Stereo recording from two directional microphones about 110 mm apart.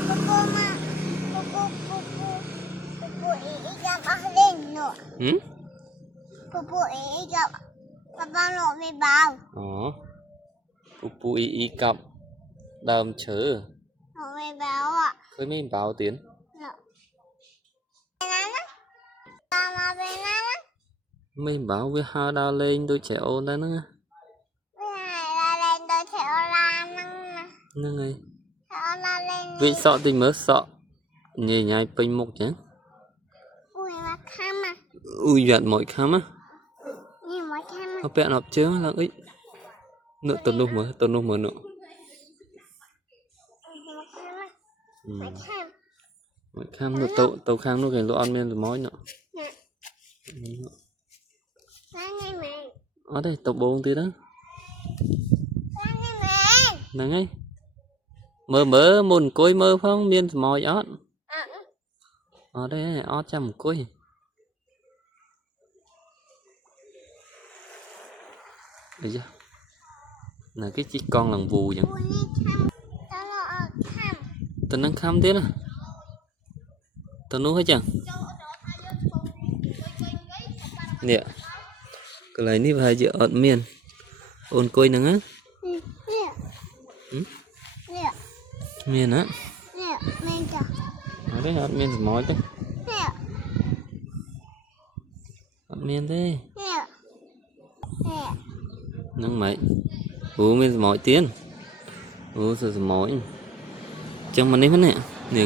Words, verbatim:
หืมปูปูอีกับป้าป้าโหลไม่เบาอ๋อปูปูอีกับเดิมเชื่อโหลไม่เบาอ่ะเคยไม่เบาtiếnไม่เบาvới hai đào lên đôi trẻ ô đó nữa nâng này vì sợ thì mới sợ nhảy nhảy pin một chứ ui giật mọi khám á nó bẹn học chứ là ít nữa tuần lúc mới tuần lúc mới nữa mọi khám nữa tàu tàu khám nó cái lỗ ăn men rồi mói nữa ở đây tàu bồn tí đó nè ngay mơ mơ mồn cối mơ phong miên mỏi ót ở đây ót trăm cối thấy chưa là cái chiếc con lằng vù vậy tao đang khăm thế nè tao nuôi hết chẳng nè cái này ní vài giờ ọt miên ôn cối nè á miên á ở đấy ọt miên mỏi thế ọt miên thế nâng mày ủa miên mỏi tiền ủa sao mỏi trong mình đi hết nè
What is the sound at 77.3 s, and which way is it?
Speech, 45° right (ahead or behind).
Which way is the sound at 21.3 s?
45° right (ahead or behind).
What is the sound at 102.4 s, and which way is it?
Speech, 50° right (ahead or behind).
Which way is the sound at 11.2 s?
65° right (ahead or behind).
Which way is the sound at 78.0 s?
10° left (ahead or behind).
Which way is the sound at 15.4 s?
40° right (ahead or behind).